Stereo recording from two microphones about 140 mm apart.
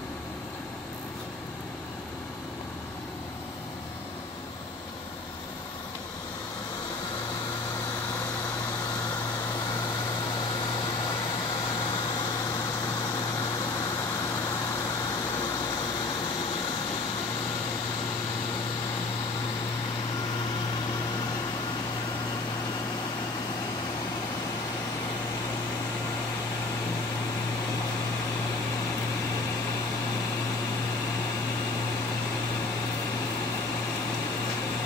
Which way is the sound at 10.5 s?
30° left (ahead or behind).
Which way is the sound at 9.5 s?
30° left (ahead or behind).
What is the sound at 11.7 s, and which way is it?
Vehicle, 30° left (ahead or behind).